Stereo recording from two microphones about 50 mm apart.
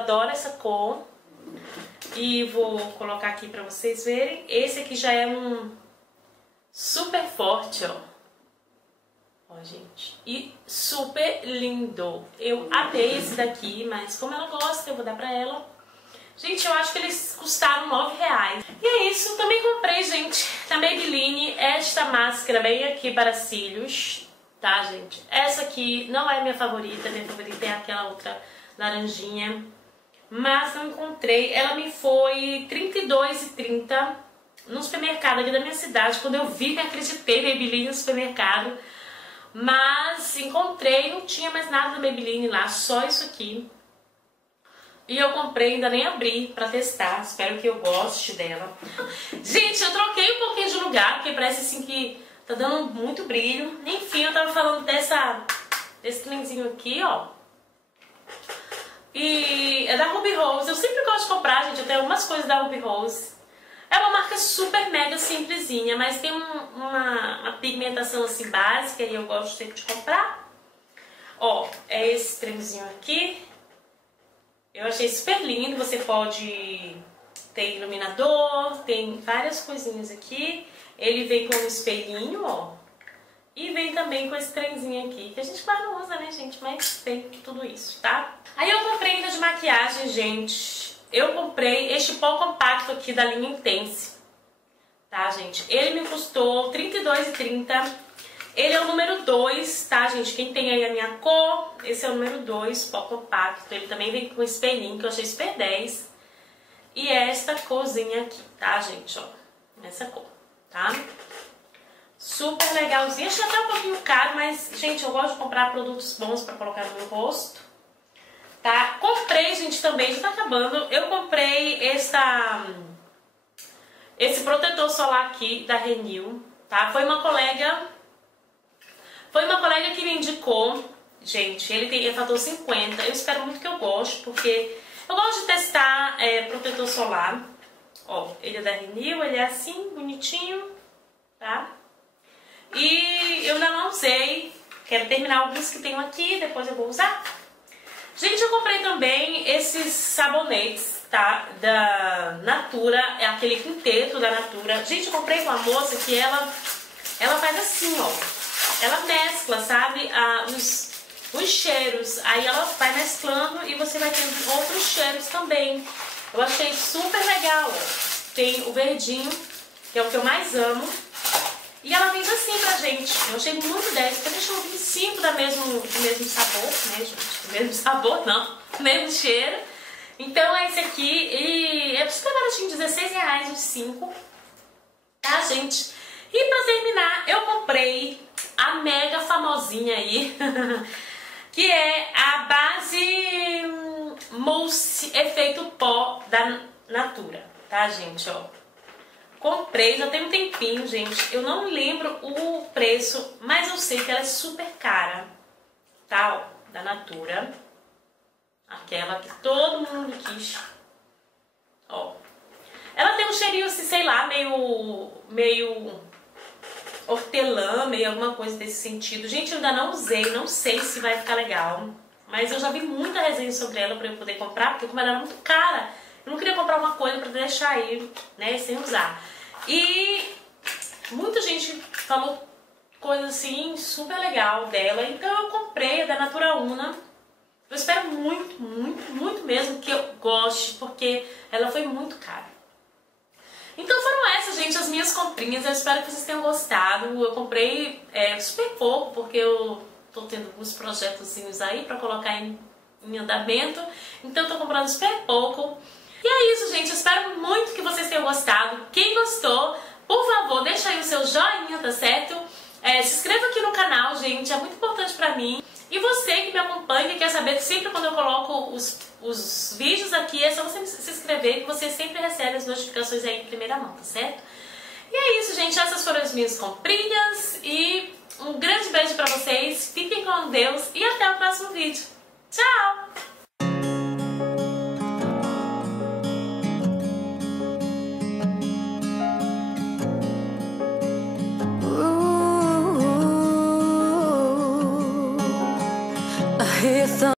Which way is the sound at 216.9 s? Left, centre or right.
Centre.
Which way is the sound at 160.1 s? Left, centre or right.
Centre.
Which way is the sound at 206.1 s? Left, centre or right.
Centre.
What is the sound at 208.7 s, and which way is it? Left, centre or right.
Speech, centre.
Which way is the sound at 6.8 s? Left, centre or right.
Centre.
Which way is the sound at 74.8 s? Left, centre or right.
Centre.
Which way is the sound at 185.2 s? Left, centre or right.
Centre.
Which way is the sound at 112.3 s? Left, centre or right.
Centre.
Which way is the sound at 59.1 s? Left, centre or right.
Centre.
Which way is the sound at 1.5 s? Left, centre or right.
Centre.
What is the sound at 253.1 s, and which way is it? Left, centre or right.
A woman's voice, centre.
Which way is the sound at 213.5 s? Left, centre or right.
Centre.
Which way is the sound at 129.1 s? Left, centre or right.
Centre.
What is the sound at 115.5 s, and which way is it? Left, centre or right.
A woman's voice, centre.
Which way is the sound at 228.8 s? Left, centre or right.
Centre.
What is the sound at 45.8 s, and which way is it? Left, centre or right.
A woman's voice, centre.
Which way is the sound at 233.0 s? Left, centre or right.
Centre.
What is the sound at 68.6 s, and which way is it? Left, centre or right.
A woman's voice, centre.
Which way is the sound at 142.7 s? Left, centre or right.
Centre.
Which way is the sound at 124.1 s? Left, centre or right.
Centre.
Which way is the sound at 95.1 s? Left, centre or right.
Centre.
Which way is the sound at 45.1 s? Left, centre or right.
Centre.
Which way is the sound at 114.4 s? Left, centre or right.
Centre.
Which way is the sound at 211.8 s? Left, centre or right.
Centre.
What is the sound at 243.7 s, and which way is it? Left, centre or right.
A woman's voice, centre.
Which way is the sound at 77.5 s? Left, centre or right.
Centre.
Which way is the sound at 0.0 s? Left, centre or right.
Centre.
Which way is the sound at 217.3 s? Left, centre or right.
Centre.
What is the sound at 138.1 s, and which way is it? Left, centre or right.
A woman's voice, centre.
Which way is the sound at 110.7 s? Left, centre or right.
Centre.